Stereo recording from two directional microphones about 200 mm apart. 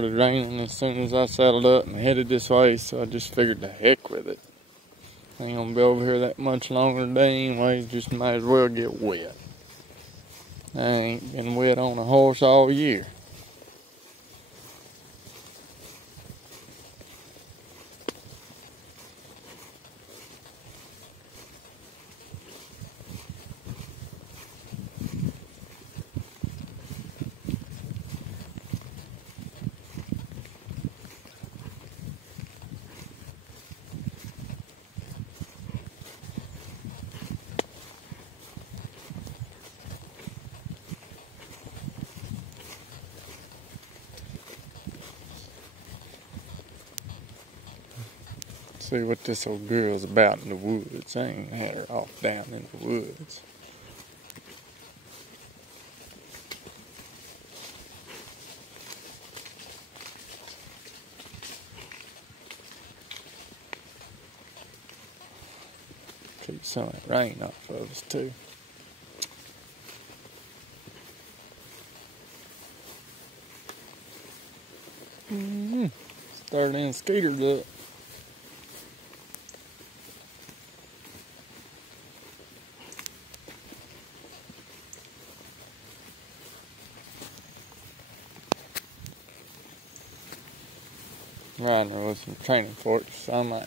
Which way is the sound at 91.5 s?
25° right (ahead or behind).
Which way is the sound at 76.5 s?
30° right (ahead or behind).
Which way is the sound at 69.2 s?
30° right (ahead or behind).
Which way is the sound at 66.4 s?
30° right (ahead or behind).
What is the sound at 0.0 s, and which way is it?
Speech, 30° right (ahead or behind).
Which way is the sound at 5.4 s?
30° right (ahead or behind).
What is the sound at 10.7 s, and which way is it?
Speech, 25° right (ahead or behind).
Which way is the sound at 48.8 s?
35° right (ahead or behind).